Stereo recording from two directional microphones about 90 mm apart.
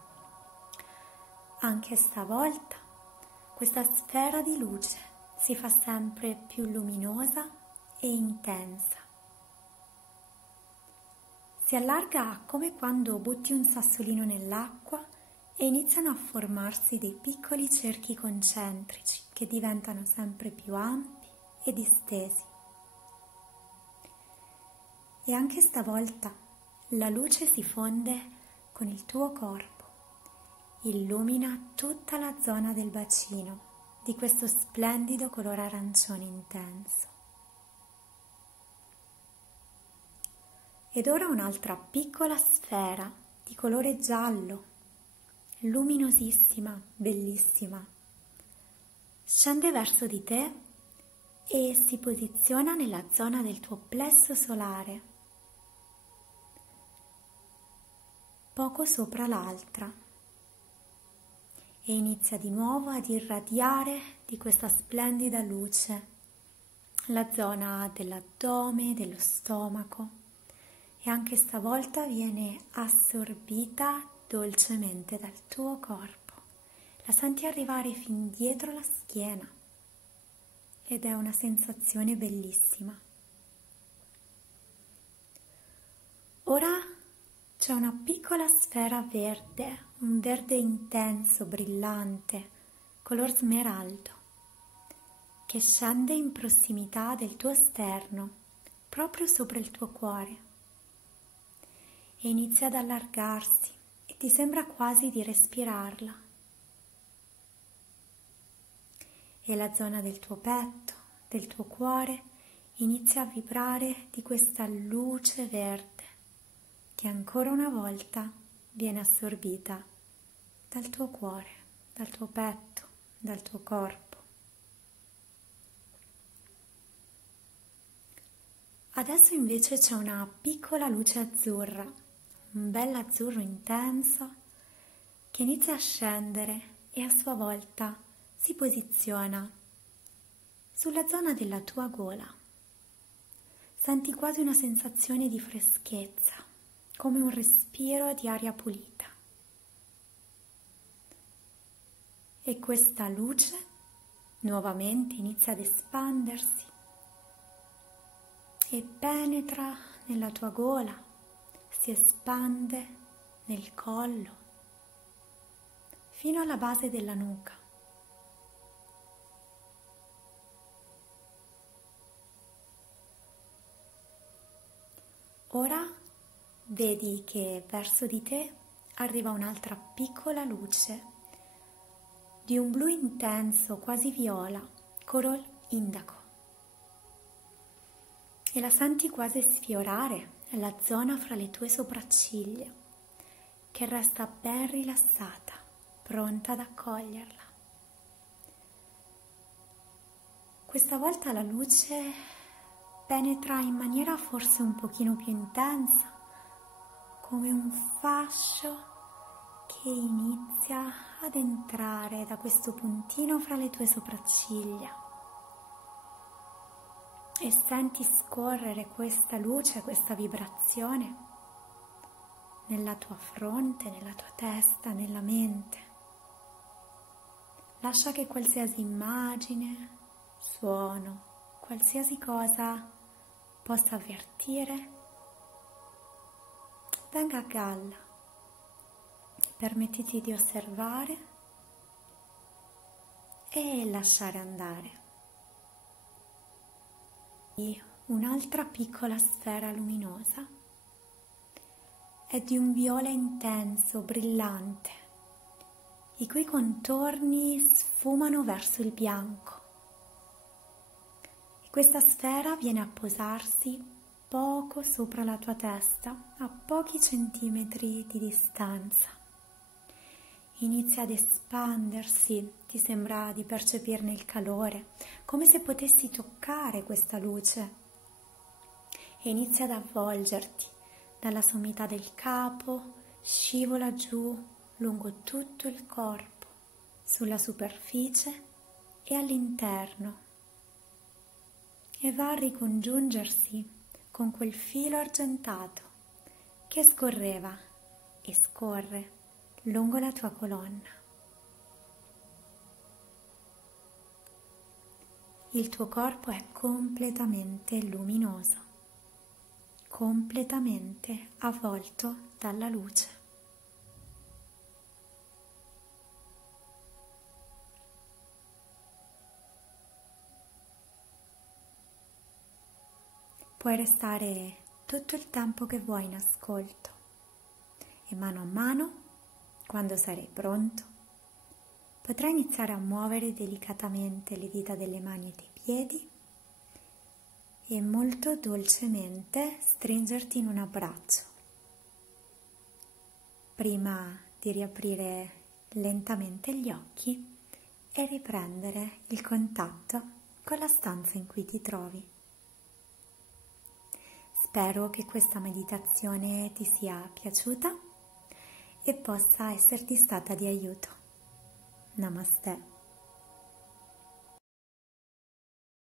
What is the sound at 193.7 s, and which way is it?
A woman's voice, 5° right (ahead or behind).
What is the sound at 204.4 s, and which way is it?
A woman's voice, 20° right (ahead or behind).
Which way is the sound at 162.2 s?
10° right (ahead or behind).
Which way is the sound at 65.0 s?
20° right (ahead or behind).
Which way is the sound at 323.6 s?
25° right (ahead or behind).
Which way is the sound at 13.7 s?
30° right (ahead or behind).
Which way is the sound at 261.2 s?
25° right (ahead or behind).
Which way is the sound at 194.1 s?
15° right (ahead or behind).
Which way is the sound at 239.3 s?
20° right (ahead or behind).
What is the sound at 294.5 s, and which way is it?
Speech, centre (ahead or behind).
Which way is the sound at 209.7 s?
20° right (ahead or behind).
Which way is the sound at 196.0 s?
15° right (ahead or behind).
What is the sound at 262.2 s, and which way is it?
A woman's voice, 5° right (ahead or behind).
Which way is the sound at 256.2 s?
15° right (ahead or behind).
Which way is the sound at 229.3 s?
10° right (ahead or behind).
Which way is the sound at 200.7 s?
20° right (ahead or behind).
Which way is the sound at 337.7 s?
30° right (ahead or behind).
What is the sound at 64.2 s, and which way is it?
A woman's voice, 5° right (ahead or behind).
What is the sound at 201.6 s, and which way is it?
A woman's voice, 5° right (ahead or behind).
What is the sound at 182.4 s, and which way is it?
A woman's voice, 5° right (ahead or behind).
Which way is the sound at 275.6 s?
15° right (ahead or behind).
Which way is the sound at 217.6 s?
20° right (ahead or behind).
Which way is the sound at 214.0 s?
15° right (ahead or behind).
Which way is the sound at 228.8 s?
15° right (ahead or behind).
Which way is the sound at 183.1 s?
15° right (ahead or behind).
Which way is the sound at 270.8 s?
15° right (ahead or behind).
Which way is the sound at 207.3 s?
25° right (ahead or behind).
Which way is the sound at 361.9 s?
30° right (ahead or behind).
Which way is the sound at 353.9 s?
30° right (ahead or behind).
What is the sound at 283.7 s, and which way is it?
A woman's voice, 5° right (ahead or behind).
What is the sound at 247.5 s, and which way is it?
A woman's voice, 15° right (ahead or behind).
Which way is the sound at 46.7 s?
30° right (ahead or behind).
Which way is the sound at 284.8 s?
20° right (ahead or behind).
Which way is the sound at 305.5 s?
20° right (ahead or behind).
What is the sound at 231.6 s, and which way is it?
A woman's voice, 20° right (ahead or behind).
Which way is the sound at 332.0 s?
30° right (ahead or behind).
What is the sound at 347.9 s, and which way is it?
A woman's voice, 25° right (ahead or behind).